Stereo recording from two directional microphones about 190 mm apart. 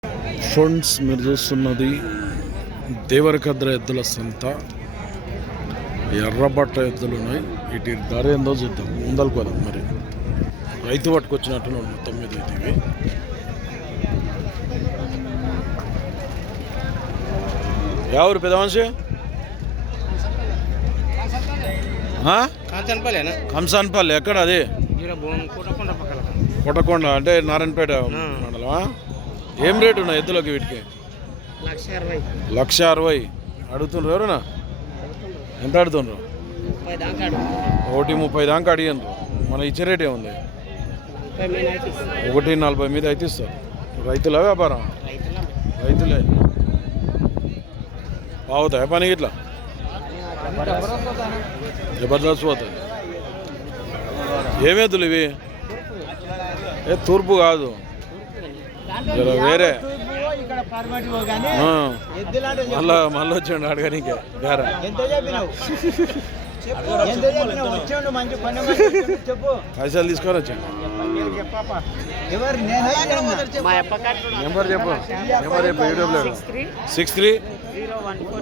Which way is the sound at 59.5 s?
5° left (ahead or behind).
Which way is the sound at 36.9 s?
55° left (ahead or behind).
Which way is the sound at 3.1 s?
5° left (ahead or behind).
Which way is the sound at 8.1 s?
25° left (ahead or behind).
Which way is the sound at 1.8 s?
50° right (ahead or behind).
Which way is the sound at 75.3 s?
35° right (ahead or behind).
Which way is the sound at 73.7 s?
40° right (ahead or behind).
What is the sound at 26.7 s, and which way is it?
A man's voice, centre (ahead or behind).